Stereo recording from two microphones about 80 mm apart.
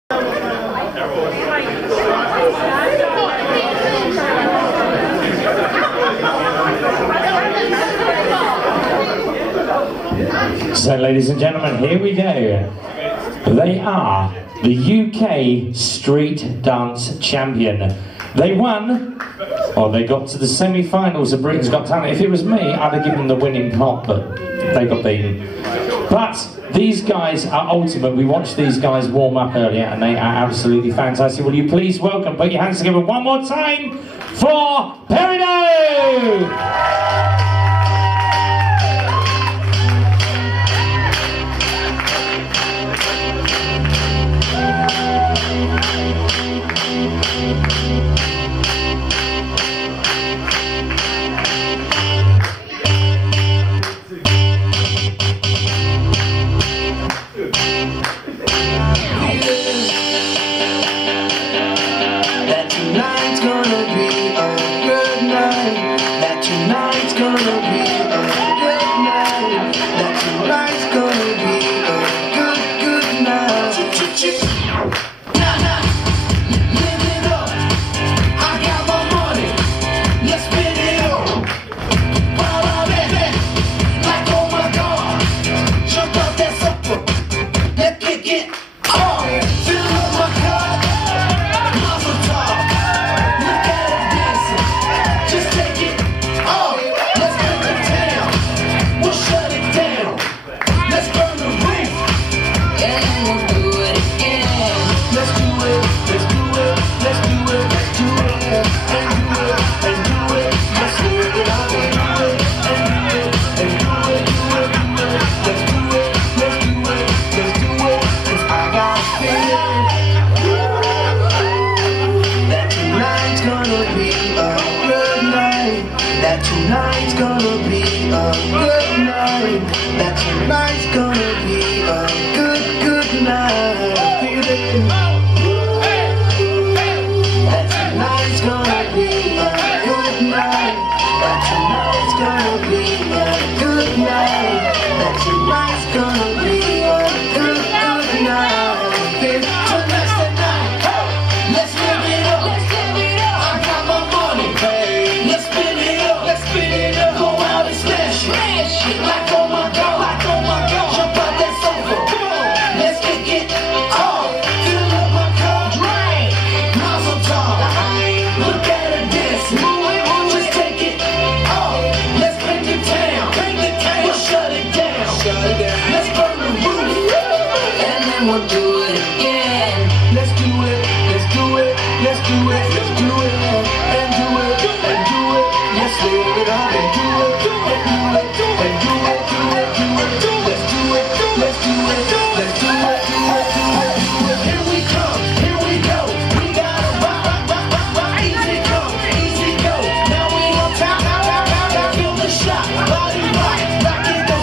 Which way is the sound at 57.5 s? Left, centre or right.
Centre.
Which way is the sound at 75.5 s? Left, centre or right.
Centre.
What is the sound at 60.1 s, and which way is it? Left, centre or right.
Music, centre.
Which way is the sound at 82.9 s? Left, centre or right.
Centre.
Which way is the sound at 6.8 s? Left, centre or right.
Centre.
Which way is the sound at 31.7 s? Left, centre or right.
Centre.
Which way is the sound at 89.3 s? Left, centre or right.
Centre.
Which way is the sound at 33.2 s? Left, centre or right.
Centre.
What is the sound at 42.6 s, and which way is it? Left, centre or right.
Music, centre.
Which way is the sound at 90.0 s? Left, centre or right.
Centre.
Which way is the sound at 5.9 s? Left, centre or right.
Centre.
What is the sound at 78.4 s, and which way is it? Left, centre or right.
Music, centre.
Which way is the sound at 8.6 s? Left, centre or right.
Centre.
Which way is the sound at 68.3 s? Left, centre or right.
Centre.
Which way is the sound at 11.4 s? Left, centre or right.
Centre.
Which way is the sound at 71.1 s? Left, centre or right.
Centre.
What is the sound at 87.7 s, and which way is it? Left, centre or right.
Music, centre.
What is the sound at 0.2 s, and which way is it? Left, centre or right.
Chatter, right.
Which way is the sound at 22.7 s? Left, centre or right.
Centre.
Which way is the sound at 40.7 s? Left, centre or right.
Centre.